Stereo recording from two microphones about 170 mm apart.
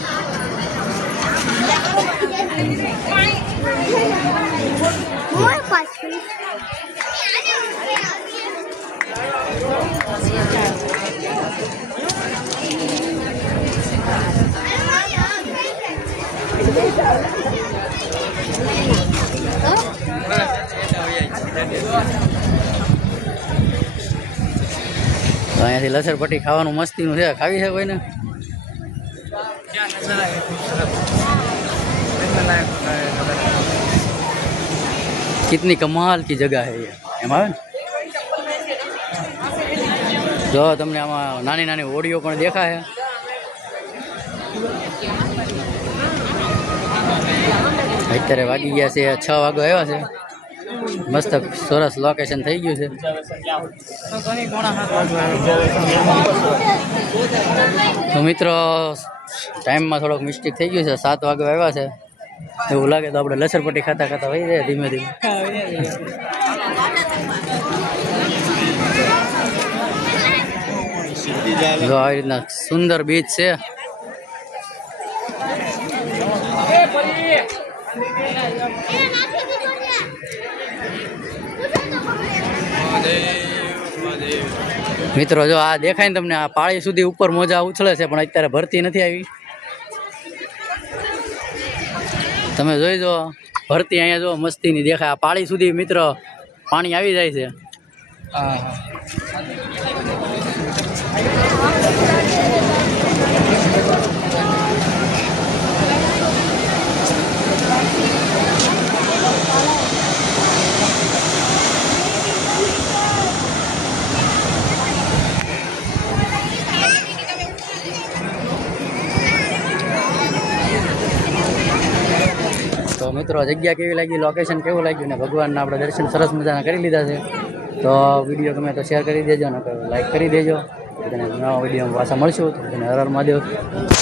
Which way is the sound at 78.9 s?
35° left (ahead or behind).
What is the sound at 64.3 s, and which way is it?
Speech, 5° right (ahead or behind).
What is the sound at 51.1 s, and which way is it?
Speech, 5° right (ahead or behind).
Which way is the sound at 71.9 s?
5° right (ahead or behind).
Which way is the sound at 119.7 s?
55° right (ahead or behind).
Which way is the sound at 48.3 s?
10° left (ahead or behind).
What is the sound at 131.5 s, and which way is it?
Speech, 5° right (ahead or behind).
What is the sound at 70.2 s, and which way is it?
Chatter, 60° right (ahead or behind).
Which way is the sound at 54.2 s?
10° right (ahead or behind).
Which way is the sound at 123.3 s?
5° left (ahead or behind).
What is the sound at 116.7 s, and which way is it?
Hubbub, 40° right (ahead or behind).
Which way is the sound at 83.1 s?
40° right (ahead or behind).